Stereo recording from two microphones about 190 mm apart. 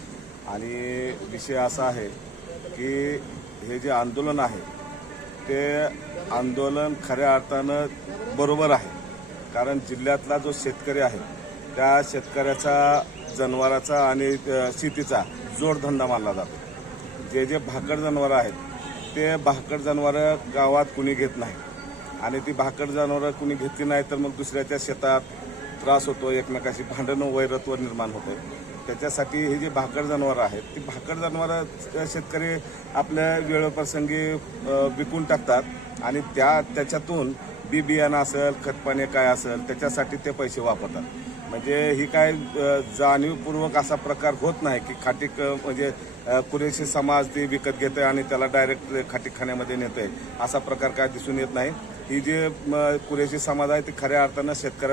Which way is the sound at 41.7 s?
20° left (ahead or behind).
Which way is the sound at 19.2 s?
20° left (ahead or behind).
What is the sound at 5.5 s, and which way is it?
A man's voice, 20° left (ahead or behind).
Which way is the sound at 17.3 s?
20° left (ahead or behind).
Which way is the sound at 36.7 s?
15° left (ahead or behind).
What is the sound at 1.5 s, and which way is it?
A man's voice, 15° left (ahead or behind).